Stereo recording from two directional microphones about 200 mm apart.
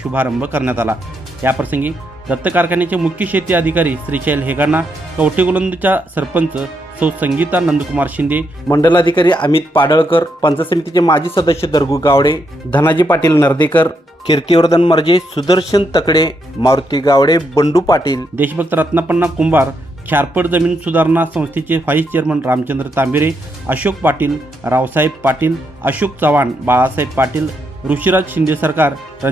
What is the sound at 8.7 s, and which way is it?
Speech, 20° left (ahead or behind).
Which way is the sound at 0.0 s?
10° right (ahead or behind).